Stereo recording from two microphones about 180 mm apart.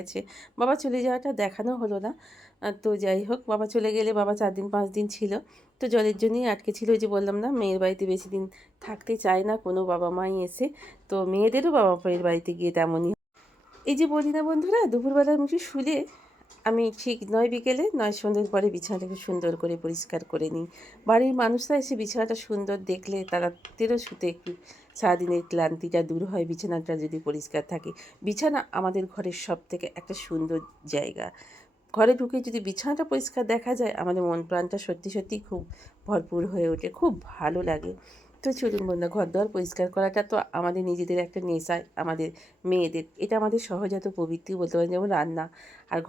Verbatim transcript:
গেছে। বাবা চলে যাওয়াটা দেখানো হলো না। তো যাই হোক, বাবা চলে গেলে বাবা চার দিন পাঁচ দিন ছিল, তো জলের জন্যই আটকে ছিল। যে বললাম না, মেয়ের বাড়িতে বেশি দিন থাকতে চায় না কোনো বাবা মাই এসে, তো মেয়েদেরও বাবা মায়ের বাড়িতে গিয়ে তেমনই। এই যে বলি না বন্ধুরা, দুপুরবেলার মুখে শুলে আমি ঠিক নয় বিকেলে নয় সন্ধ্যের পরে বিছানাটাকে সুন্দর করে পরিষ্কার করে নিই। বাড়ির মানুষরা এসে বিছানাটা সুন্দর দেখলে তাদেরও শুতে একটু সারাদিনের ক্লান্তিটা দূর হয় বিছানাটা যদি পরিষ্কার থাকে। বিছানা আমাদের ঘরের সব থেকে একটা সুন্দর জায়গা। ঘরে ঢুকে যদি বিছানাটা পরিষ্কার দেখা যায়, আমাদের মন প্রাণটা সত্যি সত্যি খুব ভরপুর হয়ে ওঠে, খুব ভালো লাগে। তো চলুন বন্ধুরা, ঘর দোয়ার পরিষ্কার করাটা তো আমাদের নিজেদের একটা নেশা, আমাদের মেয়েদের। এটা আমাদের সহজাত প্রবৃত্তি বলতে পারেন, যেমন রান্না। আর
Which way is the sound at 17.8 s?
5° left (ahead or behind).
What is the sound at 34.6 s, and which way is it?
Speech, 20° left (ahead or behind).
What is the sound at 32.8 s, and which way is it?
Speech, 20° left (ahead or behind).